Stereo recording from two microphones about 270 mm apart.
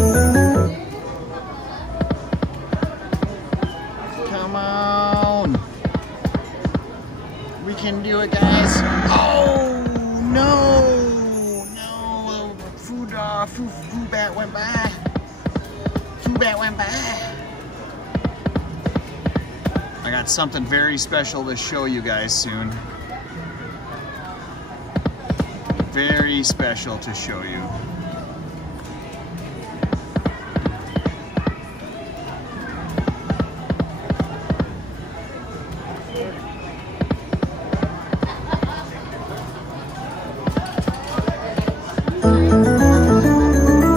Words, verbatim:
Come on. We can do it, guys. Oh, no. No. Food, uh, food, food bat went by. Food bat went by. I got something very special to show you guys soon. Very special to show you.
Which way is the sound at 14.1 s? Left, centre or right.
Centre.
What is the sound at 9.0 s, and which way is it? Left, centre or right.
Groan, centre.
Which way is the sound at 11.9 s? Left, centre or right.
Left.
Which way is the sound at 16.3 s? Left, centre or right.
Centre.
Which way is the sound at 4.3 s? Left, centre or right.
Centre.